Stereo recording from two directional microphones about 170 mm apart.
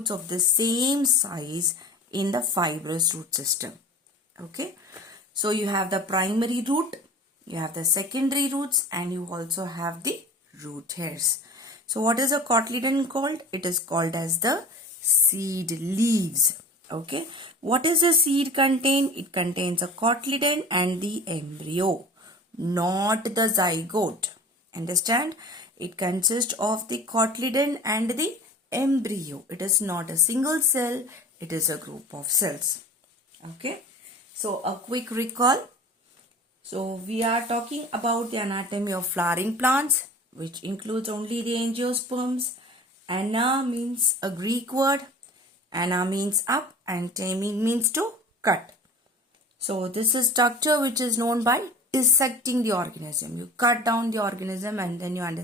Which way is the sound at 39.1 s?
15° right (ahead or behind).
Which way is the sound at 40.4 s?
25° right (ahead or behind).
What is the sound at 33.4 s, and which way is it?
Speech, 35° right (ahead or behind).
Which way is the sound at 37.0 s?
35° right (ahead or behind).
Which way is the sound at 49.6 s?
35° right (ahead or behind).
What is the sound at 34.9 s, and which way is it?
Speech, 15° right (ahead or behind).